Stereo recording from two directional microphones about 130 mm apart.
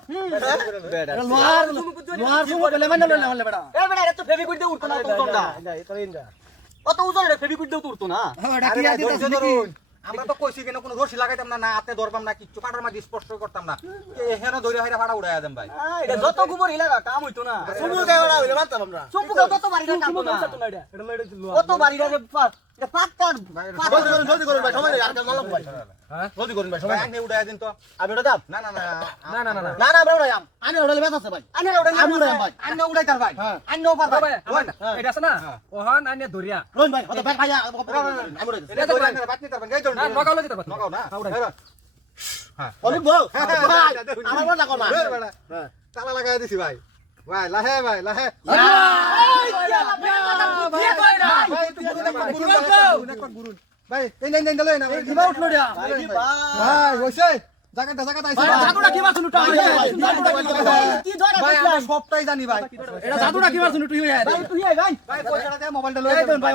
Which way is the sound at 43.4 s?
25° left (ahead or behind).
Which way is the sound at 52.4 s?
60° right (ahead or behind).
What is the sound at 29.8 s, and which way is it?
Speech, 20° left (ahead or behind).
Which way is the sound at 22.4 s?
20° right (ahead or behind).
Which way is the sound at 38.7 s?
15° right (ahead or behind).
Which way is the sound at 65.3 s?
35° left (ahead or behind).